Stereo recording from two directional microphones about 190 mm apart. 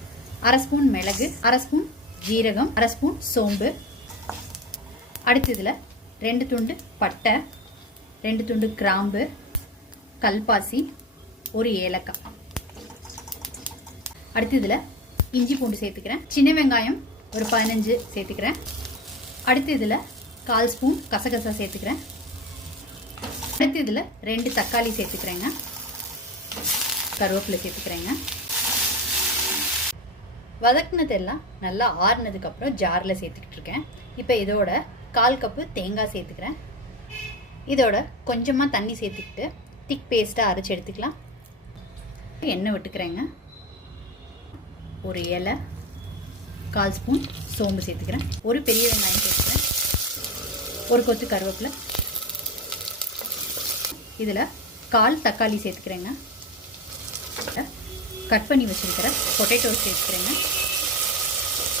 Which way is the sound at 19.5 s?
55° left (ahead or behind).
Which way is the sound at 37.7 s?
45° left (ahead or behind).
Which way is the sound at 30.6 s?
50° left (ahead or behind).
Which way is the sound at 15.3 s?
50° left (ahead or behind).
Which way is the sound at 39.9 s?
45° left (ahead or behind).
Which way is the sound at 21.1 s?
50° left (ahead or behind).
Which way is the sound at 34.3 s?
50° left (ahead or behind).